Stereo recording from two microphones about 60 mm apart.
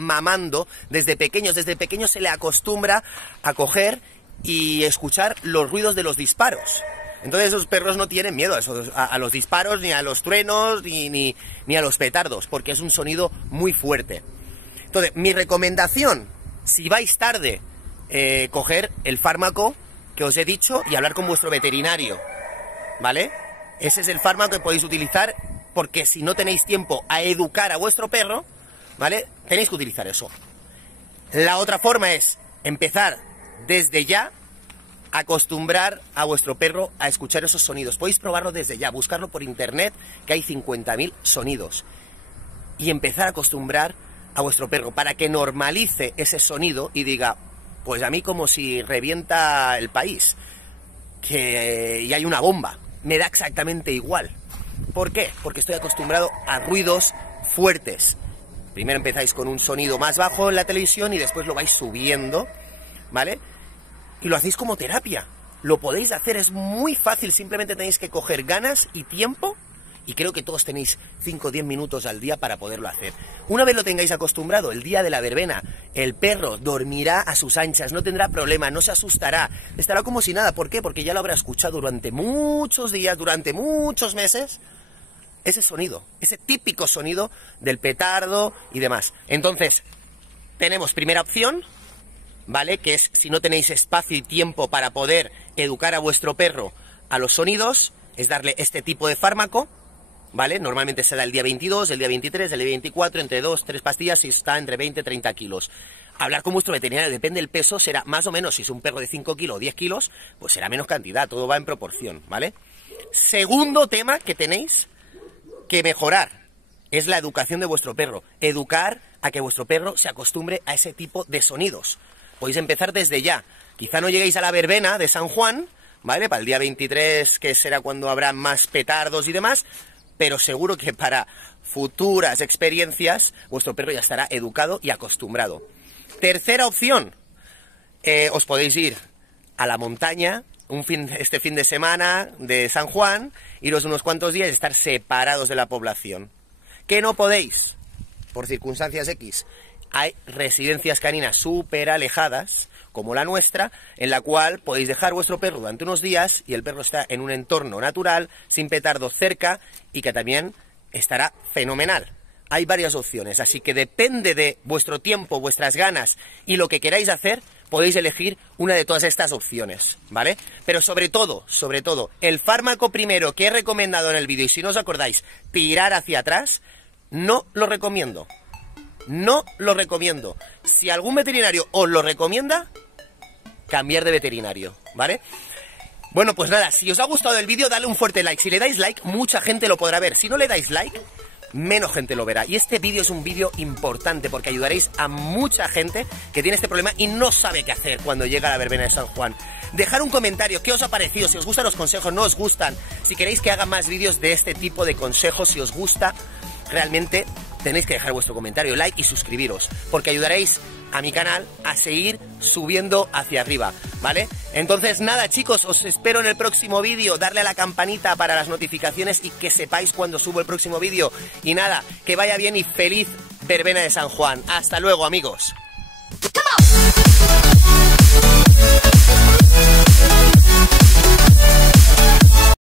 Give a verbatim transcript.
mamando desde pequeños. Desde pequeños se le acostumbra a coger y escuchar los ruidos de los disparos. Entonces esos perros no tienen miedo a, esos, a, a los disparos, ni a los truenos, ni, ni, ni a los petardos, porque es un sonido muy fuerte. Entonces, mi recomendación, si vais tarde, eh, coger el fármaco que os he dicho y hablar con vuestro veterinario, ¿vale? Ese es el fármaco que podéis utilizar, porque si no tenéis tiempo a educar a vuestro perro, ¿vale? Tenéis que utilizar eso. La otra forma es empezar desde ya a acostumbrar a vuestro perro a escuchar esos sonidos. Podéis probarlo desde ya, buscarlo por internet, que hay cincuenta mil sonidos. Y empezar a acostumbrar a vuestro perro para que normalice ese sonido y diga, pues a mí como si revienta el país que y hay una bomba, me da exactamente igual. ¿Por qué? Porque estoy acostumbrado a ruidos fuertes. Primero empezáis con un sonido más bajo en la televisión y después lo vais subiendo, ¿vale? Y lo hacéis como terapia. Lo podéis hacer, es muy fácil, simplemente tenéis que coger ganas y tiempo. Y creo que todos tenéis cinco o diez minutos al día para poderlo hacer. Una vez lo tengáis acostumbrado, el día de la verbena, el perro dormirá a sus anchas, no tendrá problema, no se asustará, estará como si nada. ¿Por qué? Porque ya lo habrá escuchado durante muchos días, durante muchos meses, ese sonido, ese típico sonido del petardo y demás. Entonces, tenemos primera opción, ¿vale? Que es si no tenéis espacio y tiempo para poder educar a vuestro perro a los sonidos, es darle este tipo de fármaco, ¿vale? Normalmente se da el día veintidós, el día veintitrés, el día veinticuatro, entre dos, tres pastillas y está entre veinte y treinta kilos. Hablar con vuestro veterinario, depende del peso, será más o menos, si es un perro de cinco kilos o diez kilos, pues será menos cantidad, todo va en proporción, ¿vale? Segundo tema que tenéis que mejorar es la educación de vuestro perro. Educar a que vuestro perro se acostumbre a ese tipo de sonidos. Podéis empezar desde ya. Quizá no lleguéis a la verbena de San Juan, ¿vale? Para el día veintitrés, que será cuando habrá más petardos y demás, pero seguro que para futuras experiencias vuestro perro ya estará educado y acostumbrado. Tercera opción, eh, os podéis ir a la montaña un fin, este fin de semana de San Juan, iros unos cuantos días y estar separados de la población. ¿Que no podéis? Por circunstancias X. Hay residencias caninas súper alejadas, como la nuestra, en la cual podéis dejar vuestro perro durante unos días y el perro está en un entorno natural, sin petardos cerca y que también estará fenomenal. Hay varias opciones, así que depende de vuestro tiempo, vuestras ganas y lo que queráis hacer, podéis elegir una de todas estas opciones, ¿vale? Pero sobre todo, sobre todo, el fármaco primero que he recomendado en el vídeo, y si no os acordáis, tirar hacia atrás, no lo recomiendo. No lo recomiendo. Si algún veterinario os lo recomienda, cambiar de veterinario, ¿vale? Bueno, pues nada, si os ha gustado el vídeo, dale un fuerte like. Si le dais like, mucha gente lo podrá ver. Si no le dais like, menos gente lo verá. Y este vídeo es un vídeo importante porque ayudaréis a mucha gente que tiene este problema y no sabe qué hacer cuando llega la verbena de San Juan. Dejar un comentario, ¿qué os ha parecido? Si os gustan los consejos, no os gustan. Si queréis que haga más vídeos de este tipo de consejos, si os gusta, realmente tenéis que dejar vuestro comentario, like y suscribiros, porque ayudaréis a mi canal a seguir subiendo hacia arriba, ¿vale? Entonces nada, chicos, os espero en el próximo vídeo, darle a la campanita para las notificaciones y que sepáis cuando subo el próximo vídeo. Y nada, que vaya bien y feliz verbena de San Juan. Hasta luego, amigos.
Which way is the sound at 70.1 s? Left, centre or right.
Right.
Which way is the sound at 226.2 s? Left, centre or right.
Centre.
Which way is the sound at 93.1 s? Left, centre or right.
Right.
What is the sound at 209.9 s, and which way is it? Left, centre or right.
A man's voice, right.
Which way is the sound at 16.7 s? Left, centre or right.
Right.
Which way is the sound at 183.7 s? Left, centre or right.
Right.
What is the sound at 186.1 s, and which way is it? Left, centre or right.
Speech, right.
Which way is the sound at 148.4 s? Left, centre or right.
Right.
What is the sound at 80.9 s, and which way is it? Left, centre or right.
A man's voice, right.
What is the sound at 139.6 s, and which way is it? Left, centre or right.
Speech, right.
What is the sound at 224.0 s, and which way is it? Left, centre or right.
Speech, centre.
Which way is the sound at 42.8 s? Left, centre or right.
Right.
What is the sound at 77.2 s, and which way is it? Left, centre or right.
A man's voice, right.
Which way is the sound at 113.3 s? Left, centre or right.
Right.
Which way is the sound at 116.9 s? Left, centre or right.
Right.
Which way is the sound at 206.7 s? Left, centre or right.
Right.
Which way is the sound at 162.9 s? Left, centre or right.
Right.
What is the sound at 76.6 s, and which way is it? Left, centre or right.
Speech, right.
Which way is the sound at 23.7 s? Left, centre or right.
Right.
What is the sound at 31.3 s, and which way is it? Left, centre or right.
Speech, right.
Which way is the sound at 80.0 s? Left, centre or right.
Right.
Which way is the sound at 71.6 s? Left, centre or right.
Right.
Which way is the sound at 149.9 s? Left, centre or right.
Right.